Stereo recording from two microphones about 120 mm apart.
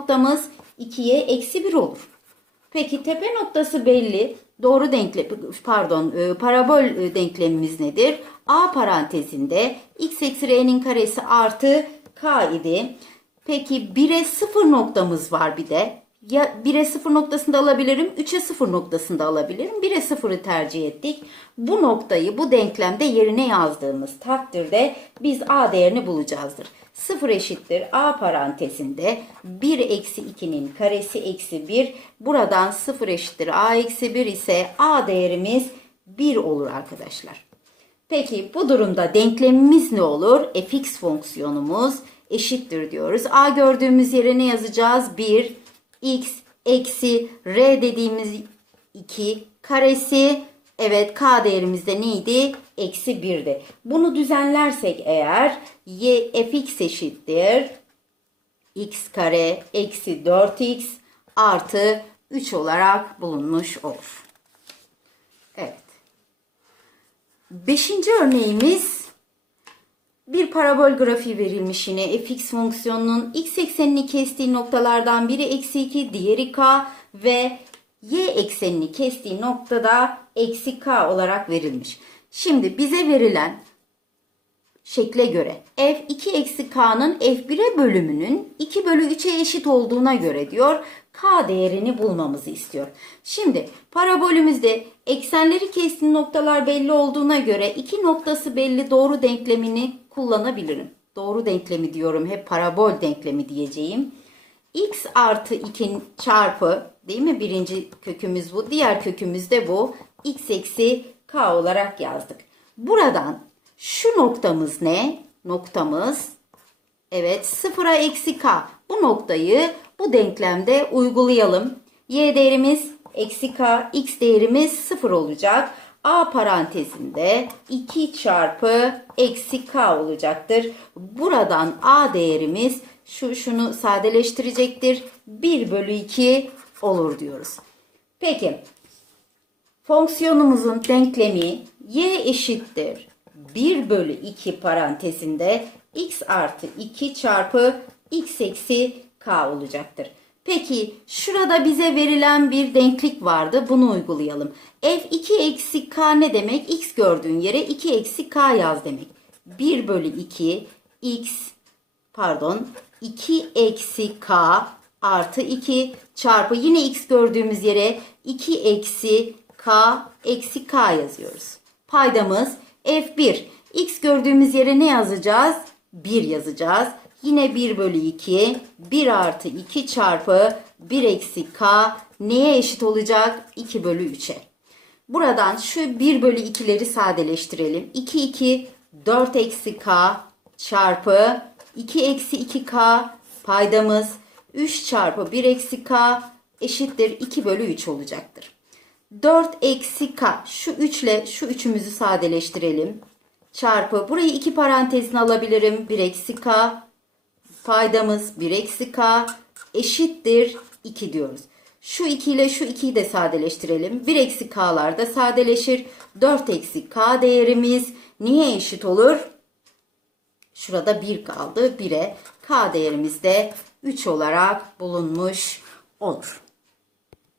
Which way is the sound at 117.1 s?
40° left (ahead or behind).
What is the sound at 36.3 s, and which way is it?
A woman's voice, 30° left (ahead or behind).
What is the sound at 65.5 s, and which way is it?
Speech, 35° left (ahead or behind).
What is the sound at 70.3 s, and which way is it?
A woman's voice, 25° left (ahead or behind).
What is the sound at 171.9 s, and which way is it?
Speech, 40° left (ahead or behind).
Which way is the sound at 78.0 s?
20° left (ahead or behind).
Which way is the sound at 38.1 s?
45° left (ahead or behind).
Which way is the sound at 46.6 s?
35° left (ahead or behind).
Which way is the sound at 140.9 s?
30° left (ahead or behind).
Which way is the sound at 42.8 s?
30° left (ahead or behind).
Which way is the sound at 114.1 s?
30° left (ahead or behind).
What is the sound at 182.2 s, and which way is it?
A woman's voice, 40° left (ahead or behind).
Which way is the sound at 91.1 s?
40° left (ahead or behind).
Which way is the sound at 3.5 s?
55° left (ahead or behind).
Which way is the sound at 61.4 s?
40° left (ahead or behind).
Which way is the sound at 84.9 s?
30° left (ahead or behind).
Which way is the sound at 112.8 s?
30° left (ahead or behind).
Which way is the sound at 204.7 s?
35° left (ahead or behind).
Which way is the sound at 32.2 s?
35° left (ahead or behind).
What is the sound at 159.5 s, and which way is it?
Speech, 40° left (ahead or behind).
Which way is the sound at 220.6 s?
25° left (ahead or behind).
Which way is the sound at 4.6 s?
40° left (ahead or behind).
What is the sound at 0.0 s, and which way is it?
Speech, 45° left (ahead or behind).